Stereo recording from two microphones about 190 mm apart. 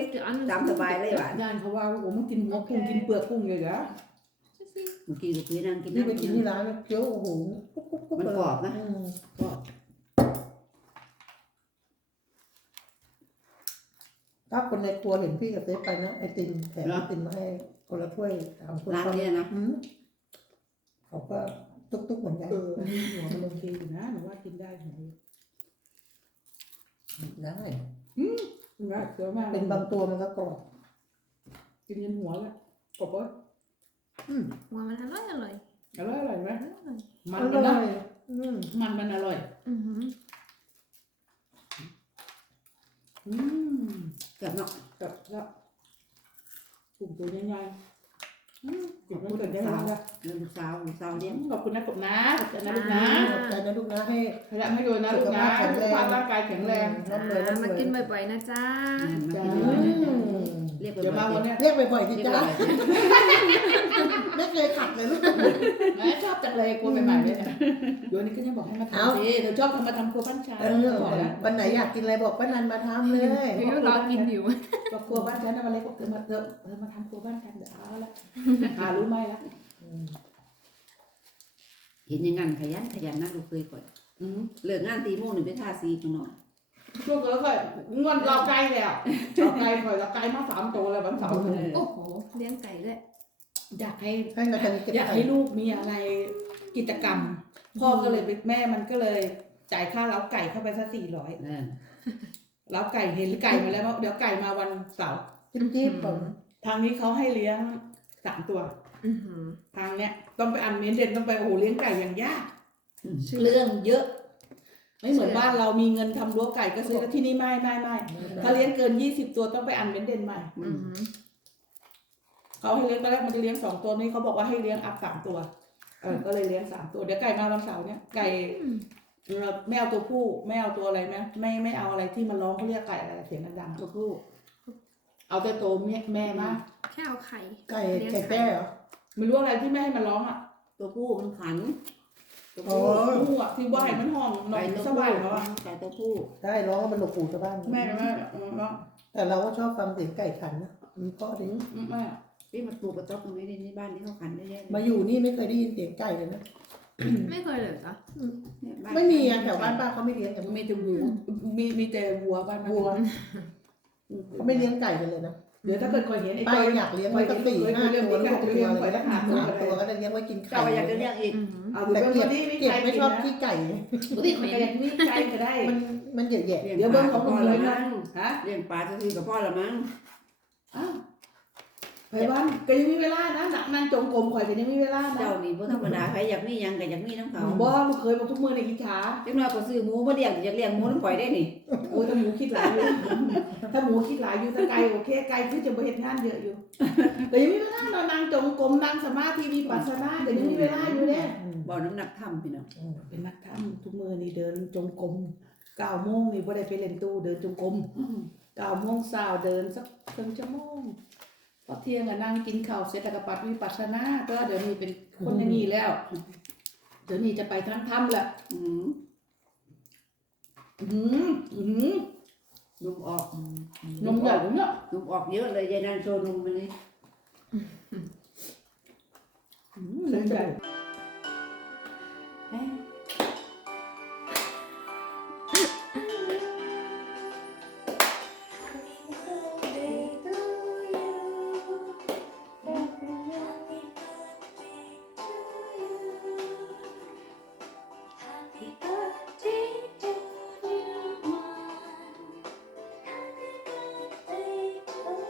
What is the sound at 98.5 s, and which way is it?
A woman's voice, 30° right (ahead or behind).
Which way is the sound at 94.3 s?
25° left (ahead or behind).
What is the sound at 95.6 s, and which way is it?
A woman's voice, 30° right (ahead or behind).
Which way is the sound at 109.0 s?
75° right (ahead or behind).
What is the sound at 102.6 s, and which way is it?
A woman's voice, 30° right (ahead or behind).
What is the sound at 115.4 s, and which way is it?
A woman's voice, 30° right (ahead or behind).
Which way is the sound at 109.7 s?
30° right (ahead or behind).